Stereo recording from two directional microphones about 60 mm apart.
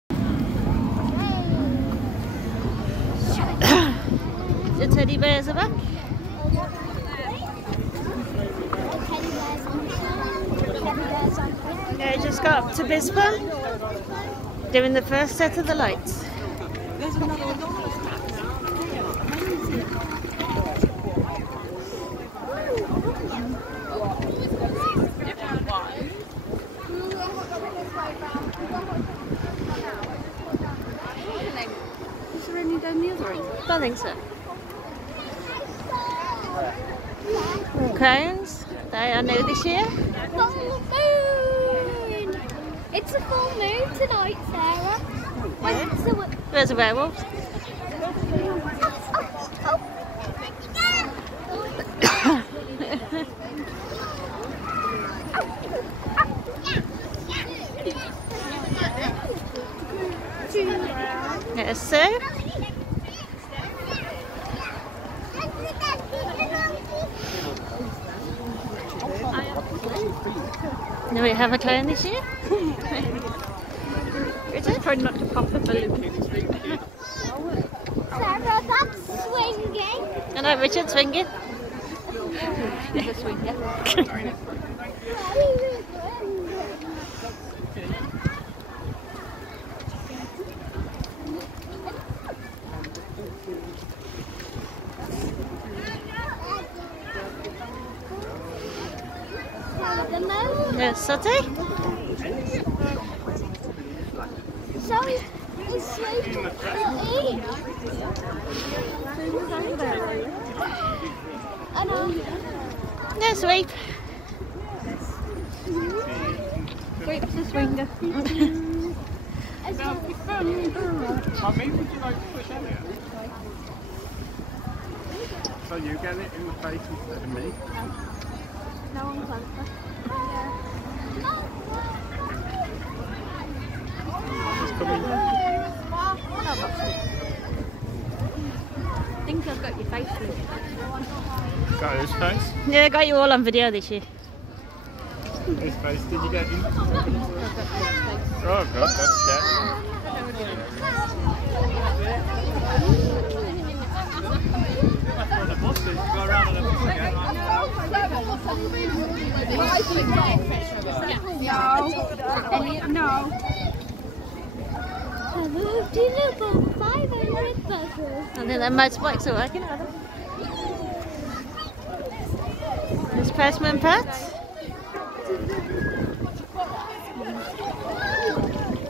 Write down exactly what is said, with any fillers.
The teddy bears are back. Yeah, just got up to Bispham, doing the first set of the lights. Is there any down the other end? I don't think so. Crowns, they are new this year. Full moon! It's a full moon tonight, Sarah. Yeah. A... There's a werewolf. Yes, sir. Do we have a clown this year? It's just trying not to pop a balloon. Sarah, that's swinging. I know, Richard, swinging. He's a swinger. Yes, Sooty? So is sleeping to eat. I know. No sweep. Sweep's a swinger. Mummy, would you like to push Elliot? So you get it in the face instead of me? No one's answered. Just come in. I think I've got your face with it. Got his face? Yeah, I got you all on video this year. His face, did you get in? Oh god, that's scary. Go around on a bus again. No. No. And then their motorbikes are working, are they? There's Postman Pat.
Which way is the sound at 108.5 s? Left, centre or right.
Left.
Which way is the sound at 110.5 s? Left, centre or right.
Centre.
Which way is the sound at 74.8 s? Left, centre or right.
Centre.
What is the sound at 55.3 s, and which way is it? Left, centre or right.
Dog, right.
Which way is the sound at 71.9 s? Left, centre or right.
Left.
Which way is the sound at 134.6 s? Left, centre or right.
Centre.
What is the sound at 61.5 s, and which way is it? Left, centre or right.
A woman's voice, centre.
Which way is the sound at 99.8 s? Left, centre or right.
Right.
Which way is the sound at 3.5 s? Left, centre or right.
Centre.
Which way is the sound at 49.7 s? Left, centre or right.
Right.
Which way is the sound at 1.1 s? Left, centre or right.
Right.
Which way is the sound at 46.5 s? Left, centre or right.
Centre.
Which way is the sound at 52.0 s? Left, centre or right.
Centre.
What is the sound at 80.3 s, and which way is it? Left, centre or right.
Speech, centre.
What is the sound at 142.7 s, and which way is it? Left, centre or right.
Speech, right.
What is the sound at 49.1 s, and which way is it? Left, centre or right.
Bow-wow, right.